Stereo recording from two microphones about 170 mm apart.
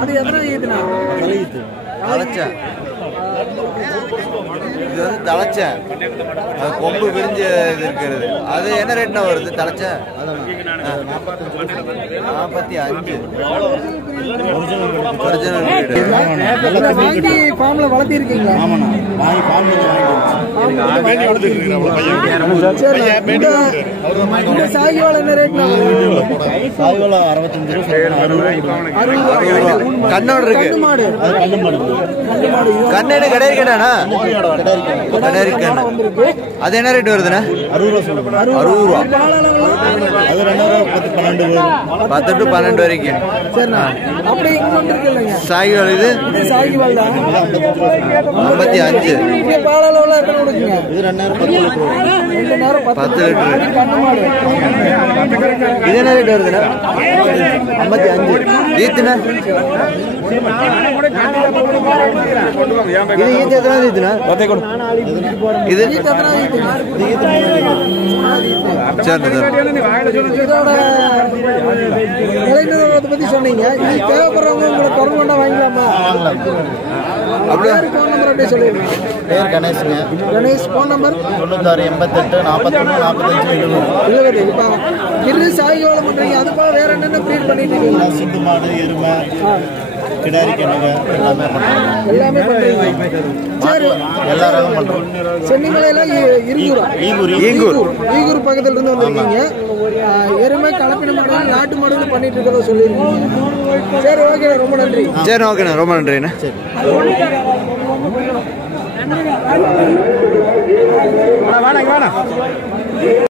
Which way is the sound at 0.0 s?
35° right (ahead or behind).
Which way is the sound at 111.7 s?
90° left.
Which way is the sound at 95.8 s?
50° right (ahead or behind).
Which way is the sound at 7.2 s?
5° left (ahead or behind).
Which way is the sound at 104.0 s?
60° right (ahead or behind).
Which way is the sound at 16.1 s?
50° right (ahead or behind).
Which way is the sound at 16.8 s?
40° right (ahead or behind).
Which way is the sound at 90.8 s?
30° right (ahead or behind).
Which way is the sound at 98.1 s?
55° right (ahead or behind).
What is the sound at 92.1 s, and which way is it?
Speech, 70° right (ahead or behind).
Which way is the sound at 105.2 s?
Centre (ahead or behind).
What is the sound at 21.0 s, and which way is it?
A man's voice, 50° left (ahead or behind).